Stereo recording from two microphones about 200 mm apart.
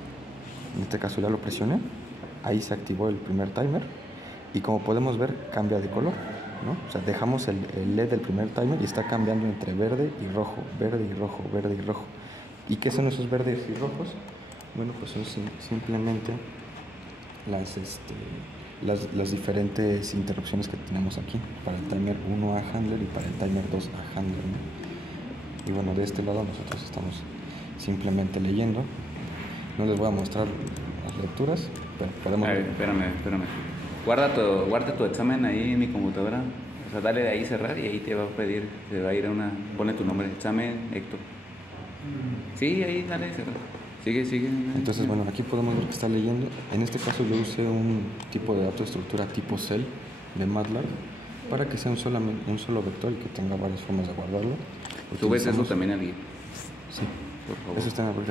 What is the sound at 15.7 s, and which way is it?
A man's voice, 20° right (ahead or behind).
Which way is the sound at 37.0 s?
10° left (ahead or behind).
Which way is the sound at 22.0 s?
35° right (ahead or behind).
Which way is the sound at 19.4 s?
20° right (ahead or behind).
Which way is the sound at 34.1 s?
5° left (ahead or behind).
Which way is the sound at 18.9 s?
30° right (ahead or behind).